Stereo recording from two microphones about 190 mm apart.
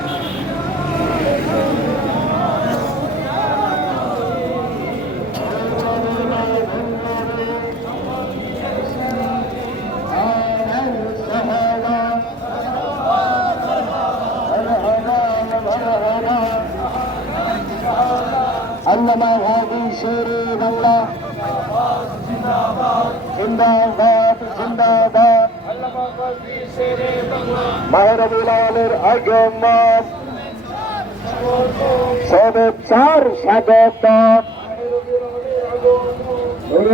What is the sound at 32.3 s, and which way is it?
A man's voice, 15° left (ahead or behind).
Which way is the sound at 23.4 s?
20° left (ahead or behind).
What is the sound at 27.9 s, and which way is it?
A man's voice, 15° left (ahead or behind).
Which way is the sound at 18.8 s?
25° left (ahead or behind).